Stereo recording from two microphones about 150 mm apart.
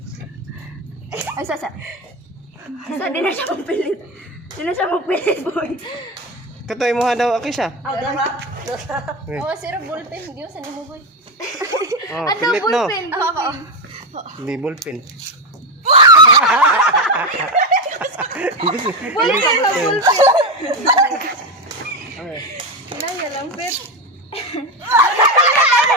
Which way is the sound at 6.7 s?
Centre (ahead or behind).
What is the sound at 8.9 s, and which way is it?
A woman's voice, 5° right (ahead or behind).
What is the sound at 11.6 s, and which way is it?
Chuckle, 20° right (ahead or behind).